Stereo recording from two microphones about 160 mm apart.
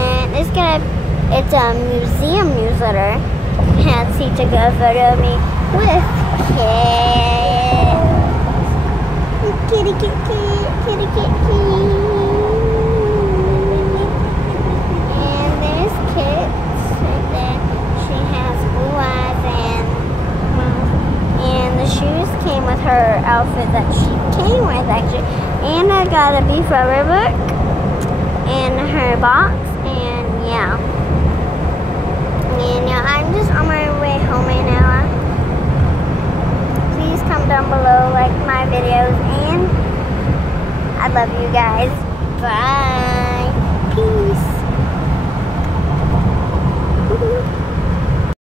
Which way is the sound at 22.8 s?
10° right (ahead or behind).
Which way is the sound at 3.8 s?
5° right (ahead or behind).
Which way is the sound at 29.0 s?
10° right (ahead or behind).